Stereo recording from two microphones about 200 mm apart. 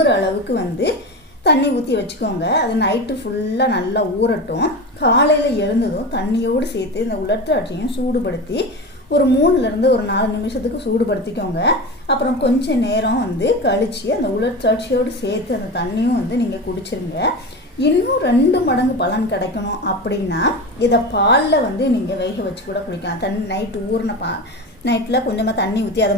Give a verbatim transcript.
அளவுக்கு வந்து தண்ணி ஊற்றி வச்சுக்கோங்க. அது நைட்டு ஃபுல்லாக நல்லா ஊறட்டும். காலையில் எழுந்ததும் தண்ணியோடு சேர்த்து இந்த உலர்த்திராட்சையும் சூடுபடுத்தி ஒரு மூணுலேருந்து ஒரு நாலு நிமிஷத்துக்கு சூடுபடுத்திக்கோங்க. அப்புறம் கொஞ்சம் நேரம் வந்து கழித்து அந்த உலர்த்திராட்சையோடு சேர்த்து அந்த தண்ணியும் வந்து நீங்கள் குடிச்சிருங்க. இன்னும் ரெண்டு மடங்கு பலன் கிடைக்கணும் அப்படின்னா இதை பாலில் வந்து நீங்கள் வேக வச்சு கூட குடிக்கலாம். தண்ணி நைட்டு ஊறின பா நைட்டில் கொஞ்சமாக தண்ணி ஊற்றி அதை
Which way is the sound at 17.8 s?
55° left (ahead or behind).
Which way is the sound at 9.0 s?
60° left (ahead or behind).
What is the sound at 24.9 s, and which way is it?
A woman's voice, 55° left (ahead or behind).